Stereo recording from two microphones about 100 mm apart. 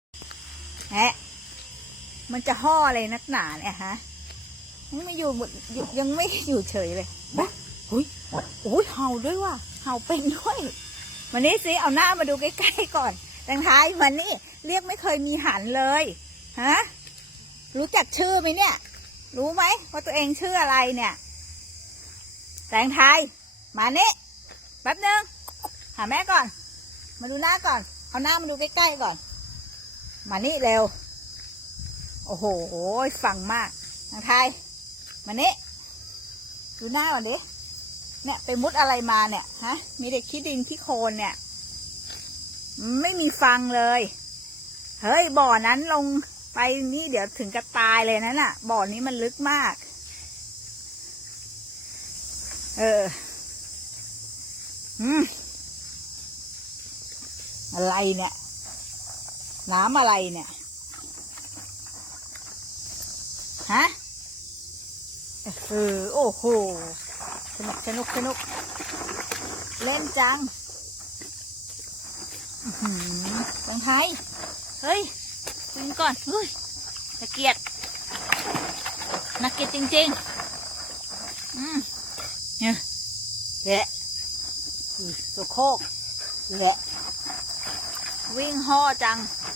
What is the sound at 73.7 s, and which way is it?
Speech, 45° right (ahead or behind).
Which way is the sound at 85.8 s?
Centre (ahead or behind).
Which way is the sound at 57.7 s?
30° right (ahead or behind).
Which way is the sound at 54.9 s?
25° right (ahead or behind).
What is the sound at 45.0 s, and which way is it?
Speech, 25° right (ahead or behind).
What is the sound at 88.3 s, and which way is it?
Cricket, 20° right (ahead or behind).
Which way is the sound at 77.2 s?
5° right (ahead or behind).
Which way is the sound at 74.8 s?
20° right (ahead or behind).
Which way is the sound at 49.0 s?
15° right (ahead or behind).